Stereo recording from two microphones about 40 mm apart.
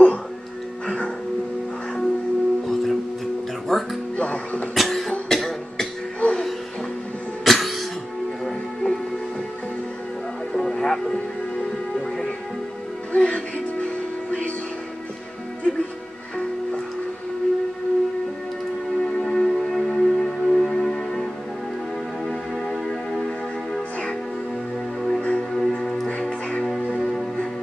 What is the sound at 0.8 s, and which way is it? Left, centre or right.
Music, centre.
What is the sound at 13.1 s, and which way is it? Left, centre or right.
Music, left.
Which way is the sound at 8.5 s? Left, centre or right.
Centre.